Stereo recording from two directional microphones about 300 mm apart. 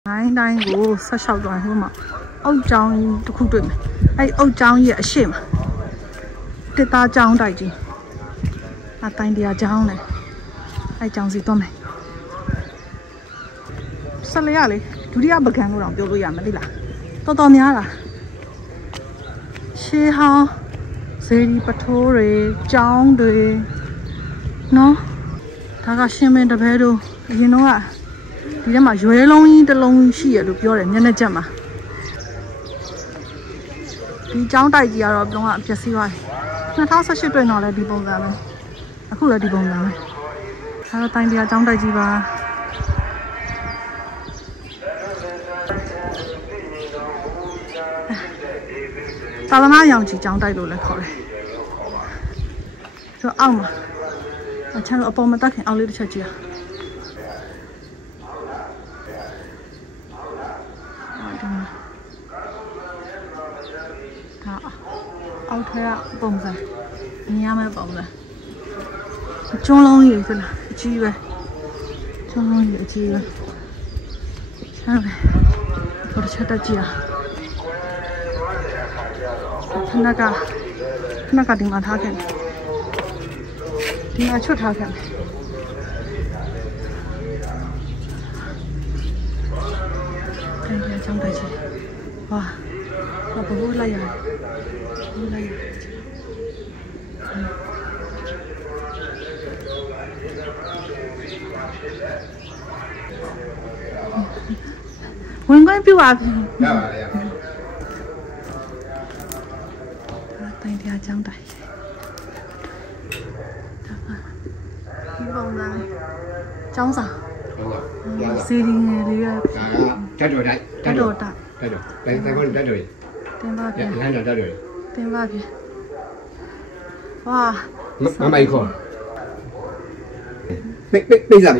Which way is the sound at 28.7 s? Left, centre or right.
Centre.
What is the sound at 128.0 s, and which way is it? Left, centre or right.
A man's voice, centre.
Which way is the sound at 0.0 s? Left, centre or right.
Centre.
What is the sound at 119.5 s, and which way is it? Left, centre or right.
A man's voice, left.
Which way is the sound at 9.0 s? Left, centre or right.
Centre.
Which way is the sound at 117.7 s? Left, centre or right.
Left.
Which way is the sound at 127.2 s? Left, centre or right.
Centre.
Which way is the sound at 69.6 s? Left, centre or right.
Centre.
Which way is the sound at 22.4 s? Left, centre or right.
Centre.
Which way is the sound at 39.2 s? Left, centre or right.
Centre.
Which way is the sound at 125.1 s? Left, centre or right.
Centre.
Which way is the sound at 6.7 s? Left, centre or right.
Centre.